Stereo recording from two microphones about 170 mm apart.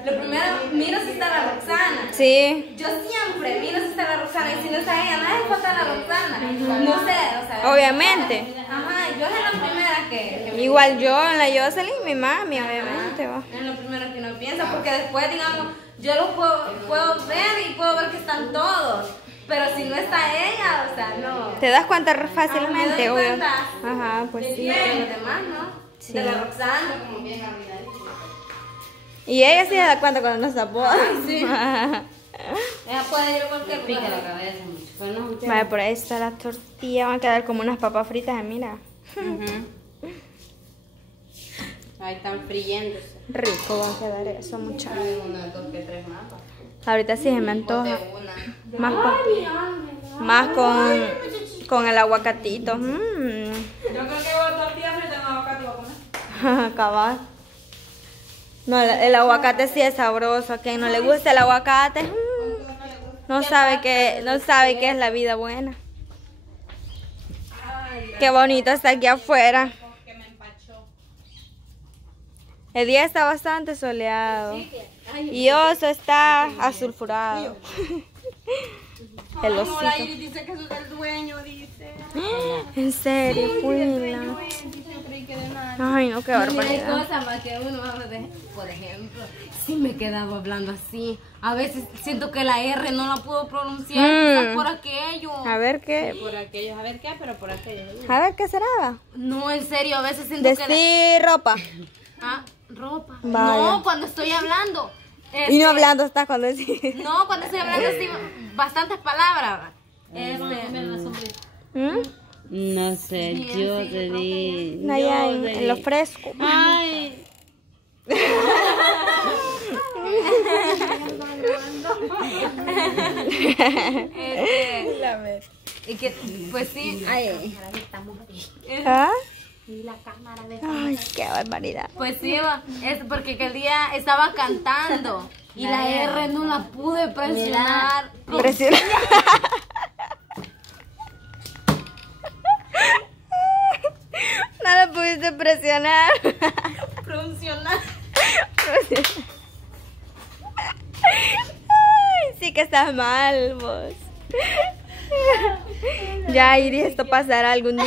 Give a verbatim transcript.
Lo primero, miro si está la Roxana. Sí. Yo siempre miro si está la Roxana y si no está ella, nadie falta la Roxana. Uh-huh. No sé, o sea. Obviamente. Ajá, yo es la primera que. que Igual yo, en la Jocelyn, mi mami, obviamente. Ajá, es lo primero que uno piensa, porque después, digamos, yo lo puedo, puedo ver y puedo ver que están todos. Pero si no está ella, o sea, no. ¿Te das cuenta fácilmente? Ah, me doy cuenta. Ajá, pues sí. De los demás, ¿no? Sí. De la Roxana. Y ella sí se da cuenta cuando nos tapó. Ay, sí. Ella puede ir cualquier pica la cabeza mucho. Pero no, vale, por ahí está la tortilla. Van a quedar como unas papas fritas, mira. Uh-huh. Ahí están friéndose. Rico va a quedar eso, muchachos. Una, dos, tres mapas. Ahorita sí se me antoja. Más con, más con, con el aguacatito. Mm. Yo creo que tortilla frita en aguacate voy a comer. Acabar. No, el, el aguacate sí es sabroso. A quien no le gusta el aguacate, mm, no sabe que, no sabe qué es la vida buena. Qué bonito está aquí afuera. El día está bastante soleado. Y Oso está azulfurado. El osito. Dice que eso es el dueño, dice. En serio, Puila. Ay, no, qué barbaridad. Hay cosas para que uno hable. Por ejemplo, si me he quedado hablando así. A veces siento que la R no la puedo pronunciar. Mm. Por aquello. A ver qué. Por aquellos, a ver qué, pero por aquello. A ver qué será. No, en serio, a veces siento Decir que. Decir ropa. Ah, ropa. Vaya. No, cuando estoy hablando. Este, y no hablando estás cuando decís. No, cuando estoy hablando así, bastantes palabras. Este, ¿Mm? No sé, sí, yo sí, te di. No, ya en, en lo fresco. Ay. este, y que, pues sí. Ay. ¿Ah? Y la cámara de Ay, qué barbaridad. Pues sí, es porque aquel día estaba cantando y la, la R no la pude presionar. Presionar. No la pudiste presionar. Pronunciar. Sí que estás mal, vos. Ya, Iris, esto pasará algún día.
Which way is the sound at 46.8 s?
5° left (ahead or behind).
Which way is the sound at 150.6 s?
10° left (ahead or behind).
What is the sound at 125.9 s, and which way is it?
A woman's voice, 5° left (ahead or behind).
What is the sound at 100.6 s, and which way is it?
Speech, 25° left (ahead or behind).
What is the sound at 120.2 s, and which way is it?
A woman's voice, 15° left (ahead or behind).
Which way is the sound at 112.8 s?
35° right (ahead or behind).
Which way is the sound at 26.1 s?
Centre (ahead or behind).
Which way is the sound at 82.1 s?
5° left (ahead or behind).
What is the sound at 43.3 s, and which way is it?
Speech, 50° left (ahead or behind).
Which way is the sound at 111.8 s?
5° right (ahead or behind).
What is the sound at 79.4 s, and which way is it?
A woman's voice, 5° left (ahead or behind).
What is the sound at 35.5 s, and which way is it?
A woman's voice, centre (ahead or behind).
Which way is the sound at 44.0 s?
25° left (ahead or behind).